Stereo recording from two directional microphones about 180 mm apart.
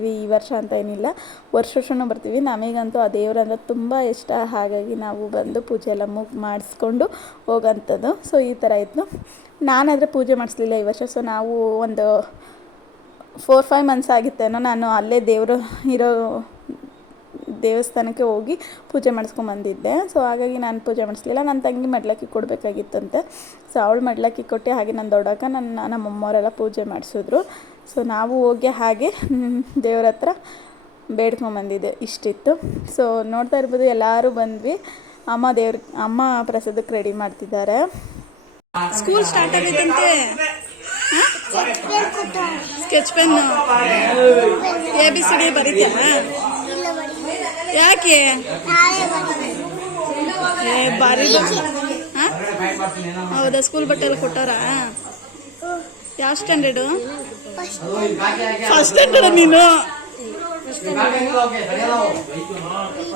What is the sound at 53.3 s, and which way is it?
A woman's voice, 45° left (ahead or behind).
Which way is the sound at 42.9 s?
45° left (ahead or behind).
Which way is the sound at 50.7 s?
40° left (ahead or behind).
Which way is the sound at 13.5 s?
20° left (ahead or behind).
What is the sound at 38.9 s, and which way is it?
A woman's voice, 55° left (ahead or behind).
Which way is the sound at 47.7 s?
45° left (ahead or behind).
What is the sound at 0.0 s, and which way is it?
A woman's voice, 30° left (ahead or behind).